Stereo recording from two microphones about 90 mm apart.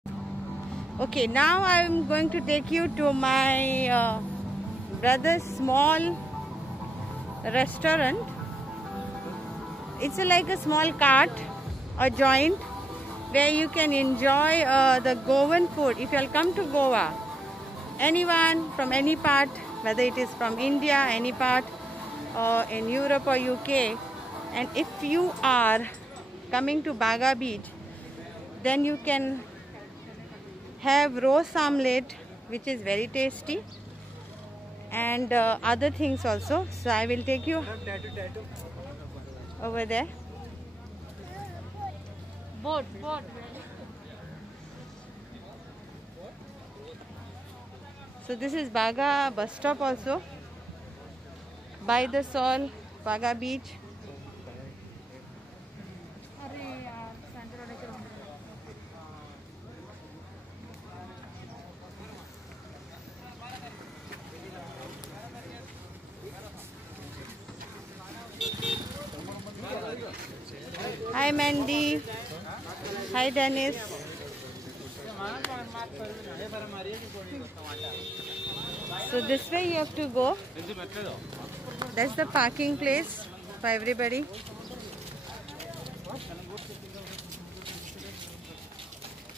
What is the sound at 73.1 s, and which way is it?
A woman's voice, 10° left (ahead or behind).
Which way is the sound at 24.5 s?
Centre (ahead or behind).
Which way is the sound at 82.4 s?
10° right (ahead or behind).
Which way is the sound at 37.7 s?
15° right (ahead or behind).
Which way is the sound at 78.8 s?
15° right (ahead or behind).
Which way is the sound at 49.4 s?
10° right (ahead or behind).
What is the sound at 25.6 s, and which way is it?
A woman's voice, 20° left (ahead or behind).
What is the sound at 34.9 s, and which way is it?
Speech, 25° left (ahead or behind).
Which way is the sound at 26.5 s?
5° left (ahead or behind).